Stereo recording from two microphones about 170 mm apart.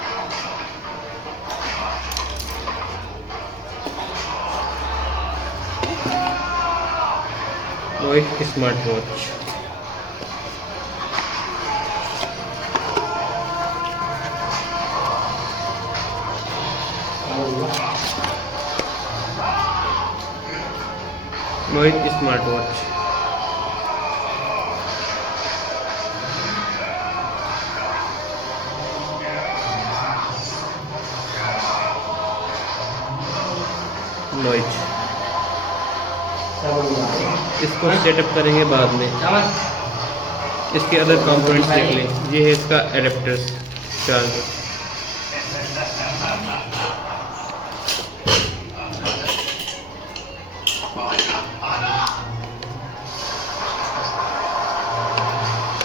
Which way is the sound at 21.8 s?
15° left (ahead or behind).